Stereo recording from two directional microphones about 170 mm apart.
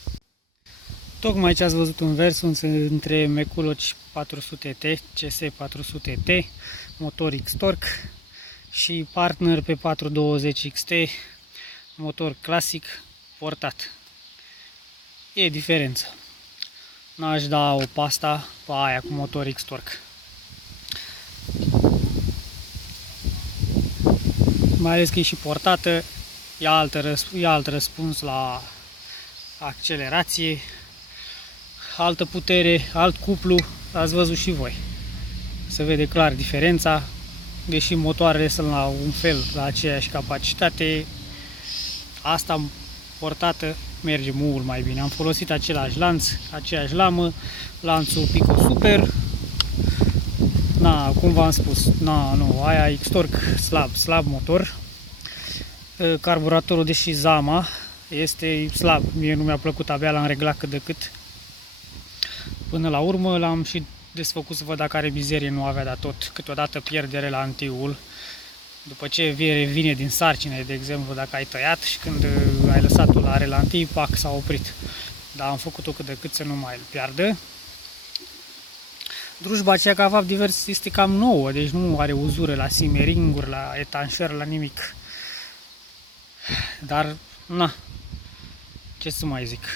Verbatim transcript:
Tocmai ce ați văzut un vers între Mekuloci patru sute T, C S patru sute T, motor X-Torque și Partner pe patru douăzeci X T, motor clasic portat. E diferență. N-aș da o pasta pe aia cu motor X-Torque. Mai ales că e și portată, e alt, răsp alt răspuns la accelerație, altă putere, alt cuplu, ați văzut și voi. Se vede clar diferența, deși motoarele sunt la un fel, la aceeași capacitate, asta portată merge mult mai bine. Am folosit același lanț, aceeași lamă, lanțul Pico Super. Na, cum v-am spus, na, nu, aia X-Torque slab, slab motor. Carburatorul, deși Zama, este slab. Mie nu mi-a plăcut, abia l-am reglat cât de cât. Până la urmă l-am și desfăcut să văd dacă are mizerie, nu avea, dar tot câteodată pierde relantiul. După ce vine din sarcină, de exemplu, dacă ai tăiat și când ai lăsat-o la relantii, pac, s-a oprit. Dar am făcut-o cât de cât să nu mai îl piardă. Drujba aceea ca fapt divers este cam nouă, deci nu are uzură la simmering-uri, la etanșer, la nimic. Dar, na, ce să mai zic.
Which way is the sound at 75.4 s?
10° left (ahead or behind).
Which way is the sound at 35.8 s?
5° left (ahead or behind).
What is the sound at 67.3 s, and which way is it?
Speech, 5° left (ahead or behind).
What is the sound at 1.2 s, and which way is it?
Speech, 10° left (ahead or behind).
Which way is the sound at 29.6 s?
10° left (ahead or behind).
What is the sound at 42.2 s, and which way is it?
Speech, 5° left (ahead or behind).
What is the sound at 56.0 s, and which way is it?
Speech, 15° left (ahead or behind).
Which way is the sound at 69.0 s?
5° left (ahead or behind).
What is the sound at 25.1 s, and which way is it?
Speech, 10° left (ahead or behind).